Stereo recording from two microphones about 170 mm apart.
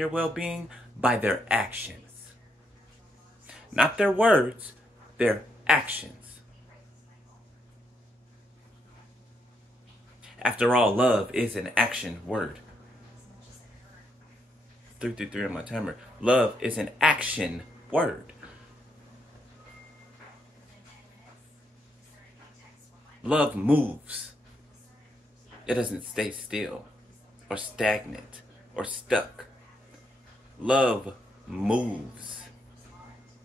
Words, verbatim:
their well-being by their actions. Not their words, their actions. After all, love is an action word. three three three on my timer. Love is an action word. Love moves. It doesn't stay still or stagnant or stuck. Love moves.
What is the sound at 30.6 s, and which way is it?
Speech, 5° right (ahead or behind).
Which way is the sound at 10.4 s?
5° right (ahead or behind).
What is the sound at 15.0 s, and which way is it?
Speech, 5° right (ahead or behind).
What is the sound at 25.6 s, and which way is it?
Speech, 5° right (ahead or behind).